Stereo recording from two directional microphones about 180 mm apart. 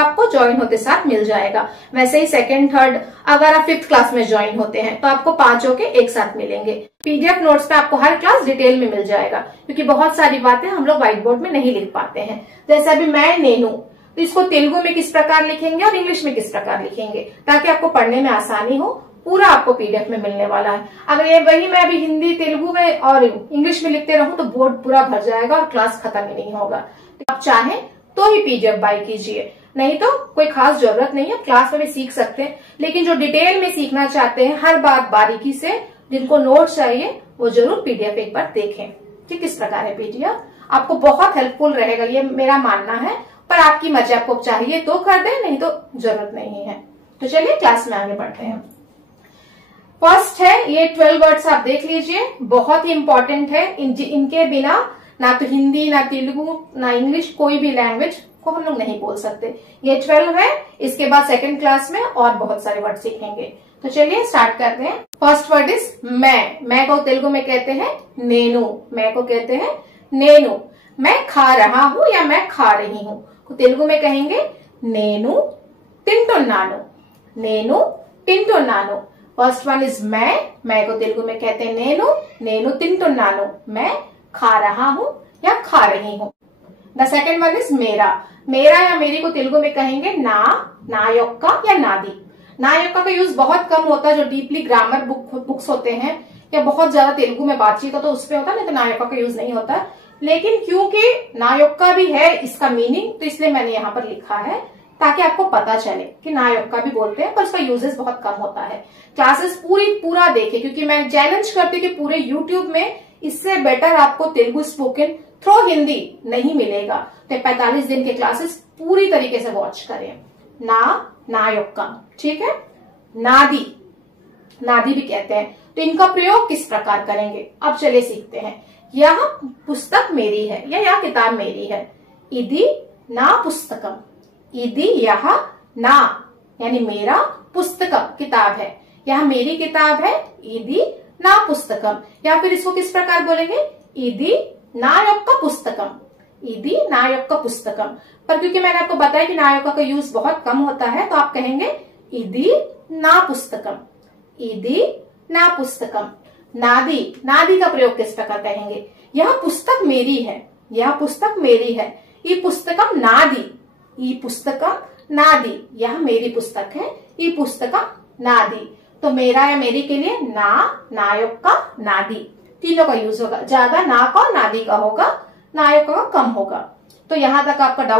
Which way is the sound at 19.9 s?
10° right (ahead or behind).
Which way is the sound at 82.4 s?
20° right (ahead or behind).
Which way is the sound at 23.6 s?
15° right (ahead or behind).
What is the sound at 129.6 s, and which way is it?
A woman's voice, 15° right (ahead or behind).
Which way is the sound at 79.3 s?
15° right (ahead or behind).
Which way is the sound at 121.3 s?
20° right (ahead or behind).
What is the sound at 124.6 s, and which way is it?
A woman's voice, 20° right (ahead or behind).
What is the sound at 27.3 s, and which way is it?
A woman's voice, 15° right (ahead or behind).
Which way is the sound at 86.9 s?
20° right (ahead or behind).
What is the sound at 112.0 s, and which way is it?
A woman's voice, 20° right (ahead or behind).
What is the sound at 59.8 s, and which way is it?
A child's voice, 15° right (ahead or behind).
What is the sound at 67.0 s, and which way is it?
A woman's voice, 20° right (ahead or behind).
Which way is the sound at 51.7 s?
15° right (ahead or behind).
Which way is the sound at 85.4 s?
25° right (ahead or behind).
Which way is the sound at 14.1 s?
15° right (ahead or behind).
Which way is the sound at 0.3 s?
5° right (ahead or behind).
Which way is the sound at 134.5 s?
20° right (ahead or behind).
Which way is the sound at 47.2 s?
15° right (ahead or behind).